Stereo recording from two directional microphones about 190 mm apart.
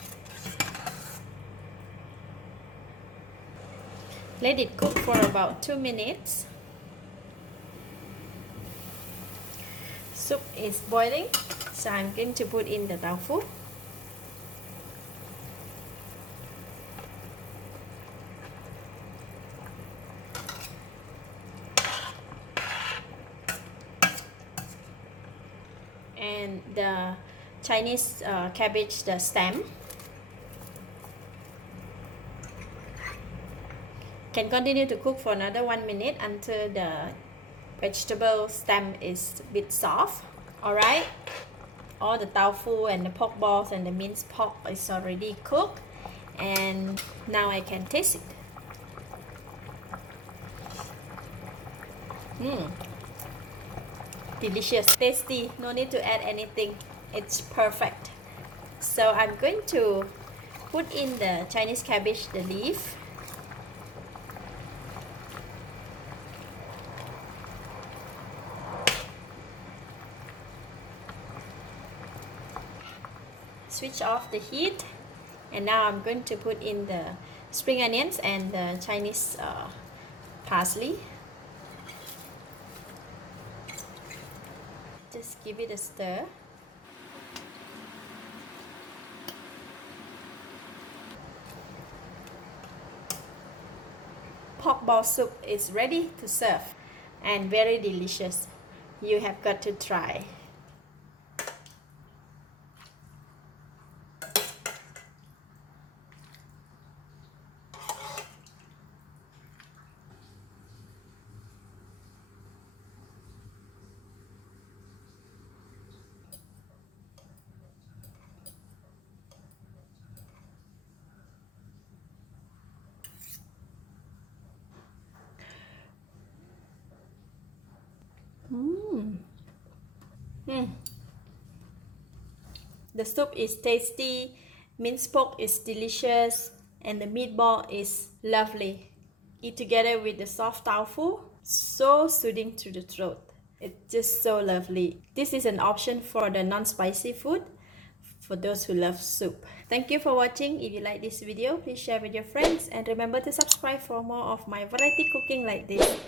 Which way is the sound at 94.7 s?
45° right (ahead or behind).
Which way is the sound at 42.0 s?
30° right (ahead or behind).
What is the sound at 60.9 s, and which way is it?
A woman's voice, 45° right (ahead or behind).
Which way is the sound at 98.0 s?
40° right (ahead or behind).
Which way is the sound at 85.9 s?
35° right (ahead or behind).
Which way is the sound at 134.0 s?
35° right (ahead or behind).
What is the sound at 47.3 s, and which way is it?
A woman's voice, 40° right (ahead or behind).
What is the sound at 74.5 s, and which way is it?
A woman's voice, 30° right (ahead or behind).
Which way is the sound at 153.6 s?
35° right (ahead or behind).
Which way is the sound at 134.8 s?
40° right (ahead or behind).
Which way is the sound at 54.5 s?
40° right (ahead or behind).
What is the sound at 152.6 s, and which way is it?
A woman's voice, 35° right (ahead or behind).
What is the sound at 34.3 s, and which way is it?
A woman's voice, 45° right (ahead or behind).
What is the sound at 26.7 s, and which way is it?
A woman's voice, 40° right (ahead or behind).